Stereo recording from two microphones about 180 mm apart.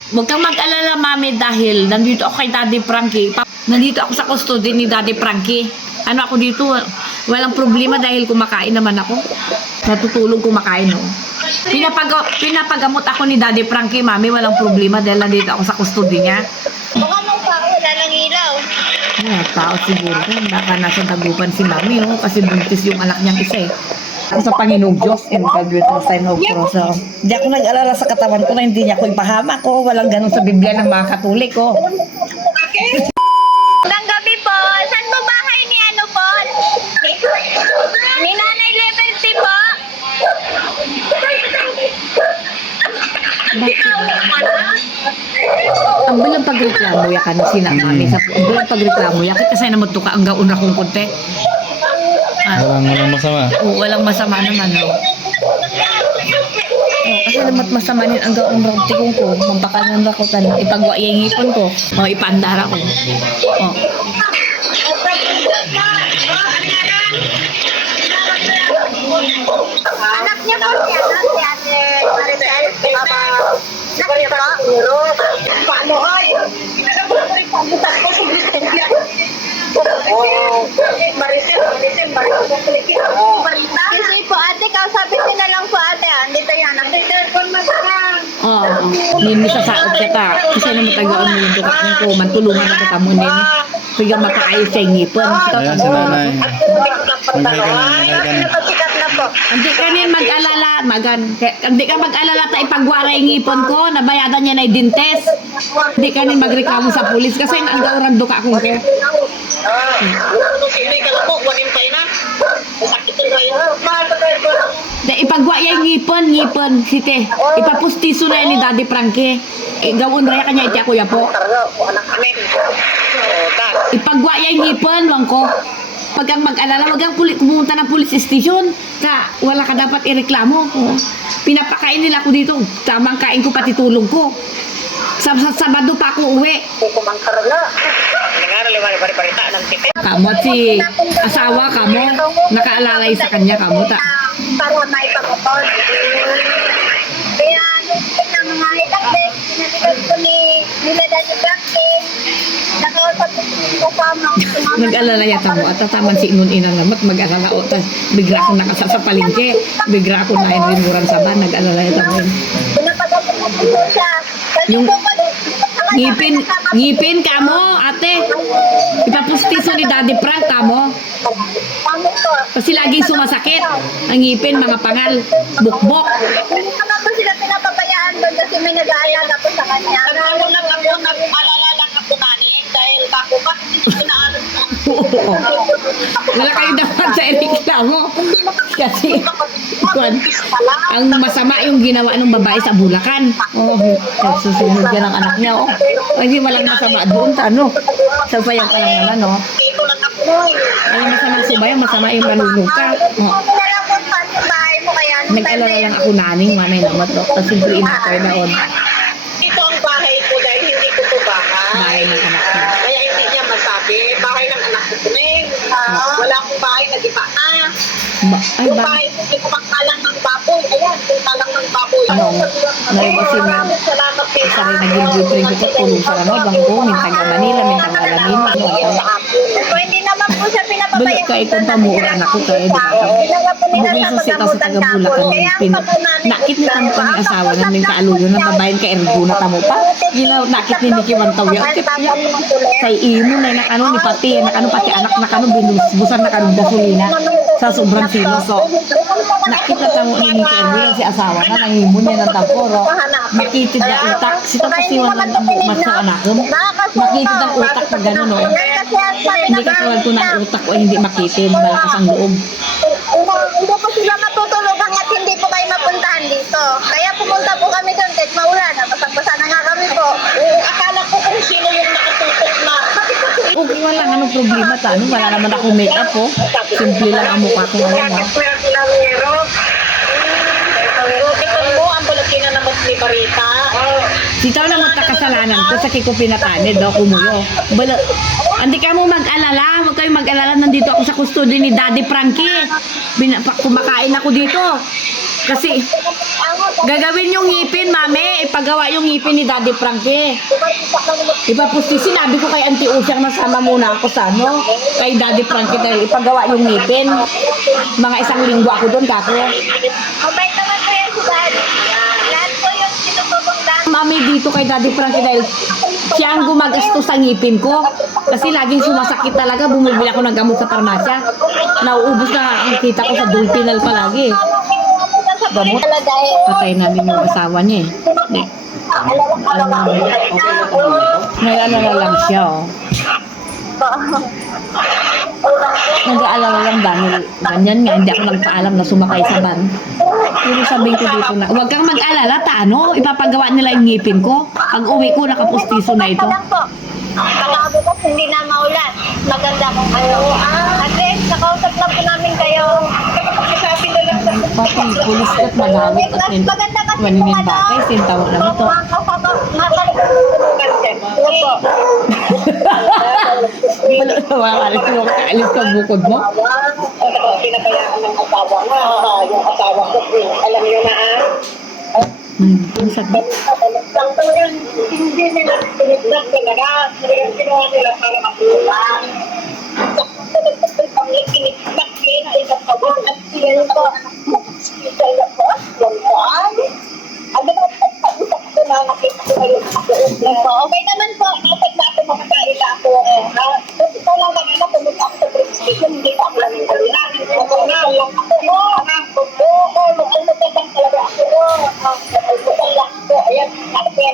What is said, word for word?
Huwag kang mag-alala, Mami, dahil nandito ako kay Daddy Frankie. Nandito ako sa custody ni Daddy Frankie. Ano ako dito? Walang problema dahil kumakain naman ako. Natutulog kumakain, no? Pinapag pinapagamot ako ni Daddy Frankie, Mami. Walang problema dahil nandito ako sa custody niya. Baka nang tao, wala lang ilaw. Ay, tao siguro. Baka nasa tagupan si Mami, oh, kasi buntis yung anak niyang isa, eh. Sa Panginoong Diyos and God with the sign of cross. So, hindi ako nag-alala sa katawan ko na hindi niya ako ipahama ko. Walang ganun sa Biblia ng mga Katolik ko. Okay. Magandang gabi po. Saan po bahay ni ano po? Ni Nanay Liberty po? Ang bilang pagreklamo ya kan sina Mami sa ang bilang pagreklamo ya kita sa naman to ka ang gauna kong konte. Ah, walang, walang masama. Oo, walang masama naman, no. Oh, kasi naman masama din ang gaong rautikong ko. Mampakanan ra ko tan ipagwa yung ipon ko. O ipandara ko. Oh. Anak niya po si ano, si Ate Maricel. Anak niya po. Paano ay? Oh, Maricel, Maricel, Maricel. Kasi po ate, kausapin niyo na lang po ate. Andito yan. Oh, hindi sa saot kita. Kasi naman tagaan mo yung tukak ko. Mantulungan ako tamunin. Kaya makaayos sa ngipon. Ayan si Nanay. Hindi ka rin mag-alala. Magan. Hindi ka mag-alala tayo ipagwara yung ngipon ko. Nabayadan niya na yung dintes. Hindi ka rin magreklamo sa pulis. Kasi ang gawran duka ko ko. Ipagwa yung ngipon, ngipon, site. Ipapustiso na yan ni Daddy Frankie. E, gawon raya kanya iti ako ya po. Ipagwa yung ngipon, lang ko. Pag ang mag-alala, wag kang pumunta ng police station. Ka, wala ka dapat ireklamo. Oh. Pinapakain nila ako dito. Tamang kain ko pati tulog ko. Sa, sa Sabado pa ako uwi. Kamot si asawa kamo, nakaalalay sa kanya kamo ta. Para may pagkakot. Kaya ng mga itakbet, sinalikat ko ni nila Daddy Frankie. Nakausap ko kasama. Nag-alala yata mo at tataman si Ingon Inang namat mag-alala o tas bigla ko nakasal sa palengke, bigla ko na rin murang saban, nag-alala yata mo. Pinapagasal mo po siya. Yung ngipin, ngipin ka mo, ate. Ipapustiso ni Daddy Frank ka mo. Kasi laging sumasakit. Ang ngipin, mga pangal, bukbok. Hindi naman po sila pinapabayaan doon kasi may nag-aalaga po sa kanya. Nag-aaral lang ako, nag-alala lang ako nanin dahil kako pa, hindi pinaaral na. Oo. Wala kayo dapat sa reklamo. Kasi, ang masama yung ginawa ng babae sa Bulacan. Oh, susunod yan ang anak niya, oh. Hindi walang masama doon sa ano. Sabayang ka lang naman, no? Alam masama subaya, masama yung malunong ka. Oh. Nag-alala lang ako naning, manay naman, no? Tapos siyempre inakay na on. Ito ang bahay ko dahil hindi ko to bahay. Bahay ng anak mo. Uh, kaya hindi niya masabi. Bahay ng anak ko. Uh, wala akong bahay na iba na. Ba ay, yung bahay ko, may kumakalang ng baboy. Ayan, kumakalang ng baboy. Ano? Ngayon kasi na isa rin nag-review rin ko tulong sa kami. Bangko, may taga Manila, may taga Lamin. So, hindi naman po siya pinapabayaan. Balit ka itong pamuura na ko kayo. Mag-iso siya sa taga Bulacan. Nakit ni kami kami asawa na may kaaluyo na babayin ka ergo na tamo pa. Gila, nakit ni Niki Wantaw yan. Kay imo na nakano ni pati, nakano pati anak nakano binusbusan nakano gasolina sa sobrang silo. So, nakit na tamo ni Niki ergo si asawa na nangimon niya ng taporo. Makitid na utak. Sito kasi walang mas sa anak ko. Makitid ang utak na gano'n, no? Hindi katulad ko ng utak ko hindi makitid. Malakas ang loob. Hindi po sila matutulog hanggat hindi po kayo mapuntahan dito. Kaya pumunta po kami doon kahit maulan. Basang-basa na nga kami po. Uh, akala ko kung sino yung nakatutok na. Okay, wala nga anong problema ta. Ano? Wala naman ako make-up po. Simple lang ang mukha ko ngayon. Mo ang balaki na naman ni Barita. Sitaw na magkakasalanan ko sa kiko pinatanid daw kumuyo. Bala, hindi ka mo mag-alala, huwag kayo mag-alala, nandito ako sa custody ni Daddy Frankie. Bina, kumakain ako dito. Kasi gagawin yung ngipin, mami, ipagawa yung ngipin ni Daddy Frankie. Ipapusti, sinabi ko kay Auntie Usyang nasama muna ako sa ano, kay Daddy Frankie dahil ipagawa yung ngipin. Mga isang linggo ako doon, kako. Mabait naman ko yan si Daddy. Lahat ko yung sinupapagdaan. Mami, dito kay Daddy Frankie dahil siya ang gumagastos sa ngipin ko. Kasi laging sumasakit talaga, bumibili ako ng gamot sa parmasya. Nauubos na ang kita ko sa Dulpinal palagi. Gamot, patay namin yung asawa niya eh. Nag-alala lang siya, oh. Nag-aalala lang dahil ganyan nga, hindi ako nagpaalam na sumakay sa van. Pero sabihin ko dito na, huwag kang mag-alala, ta, ano? Ipapagawa nila yung ngipin ko. Pag uwi ko, nakapustiso na ito. Pagkakabukas, hindi na maulan. Maganda kung ano. Address, nakausap na po namin kayo. Sabi na lang sa pati, pulis at magawit at maninin bakay, sintaw lang ito. Wala na makakalit mo, kaalis ka bukod mo. Pinabayaan ng asawa nga, yung asawa ko, alam nyo na ah. Hmm, ang sabi. Hindi nila pinagdag talaga. Ginawa nila para makulang. Pinagdag nila ay kapagod at siya ko. Kita ila po. Wantaan. Ano na pagpag-usap ko na nakita ko kayo. Okay naman po. Kapag na ako makakaila ako. Kasi ito lang naging pumunta ako sa police station. Hindi pa ako lang yung kalila. Ako na lang ako. Oo, ano talagang talaga ako. Ayan,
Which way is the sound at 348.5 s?
10° right (ahead or behind).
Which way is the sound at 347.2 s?
10° right (ahead or behind).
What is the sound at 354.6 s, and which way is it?
Speech, 10° right (ahead or behind).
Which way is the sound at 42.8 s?
10° right (ahead or behind).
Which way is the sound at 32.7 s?
5° right (ahead or behind).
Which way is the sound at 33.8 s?
5° right (ahead or behind).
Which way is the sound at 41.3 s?
10° right (ahead or behind).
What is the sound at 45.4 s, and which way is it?
Dog, 10° right (ahead or behind).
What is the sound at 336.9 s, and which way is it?
A man's voice, 10° right (ahead or behind).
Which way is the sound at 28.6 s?
5° right (ahead or behind).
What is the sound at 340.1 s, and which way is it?
Speech, 10° right (ahead or behind).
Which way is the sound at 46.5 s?
15° right (ahead or behind).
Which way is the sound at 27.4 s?
40° right (ahead or behind).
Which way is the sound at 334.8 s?
5° right (ahead or behind).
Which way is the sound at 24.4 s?
15° right (ahead or behind).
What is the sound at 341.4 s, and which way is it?
A woman's voice, 45° left (ahead or behind).